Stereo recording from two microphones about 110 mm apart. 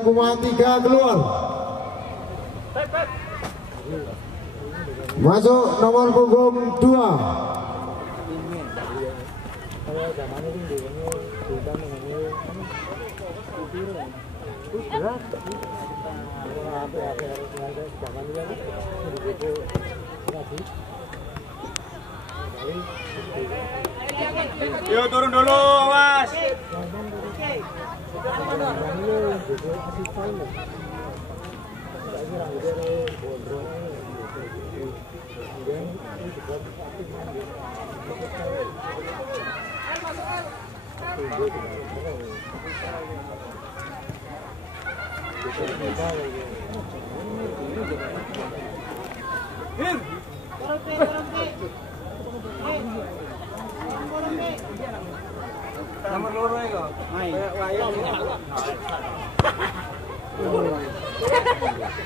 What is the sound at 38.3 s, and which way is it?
Speech, 35° right (ahead or behind).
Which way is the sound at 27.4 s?
35° right (ahead or behind).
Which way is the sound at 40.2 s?
30° right (ahead or behind).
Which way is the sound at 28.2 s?
35° right (ahead or behind).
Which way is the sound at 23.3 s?
45° right (ahead or behind).